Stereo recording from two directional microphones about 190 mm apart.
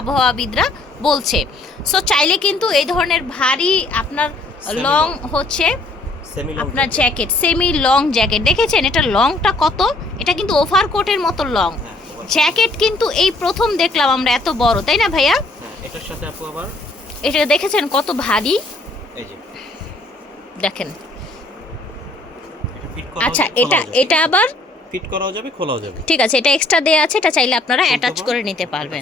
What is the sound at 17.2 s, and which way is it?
A woman's voice, 5° left (ahead or behind).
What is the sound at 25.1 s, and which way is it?
Speech, 25° right (ahead or behind).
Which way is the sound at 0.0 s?
Centre (ahead or behind).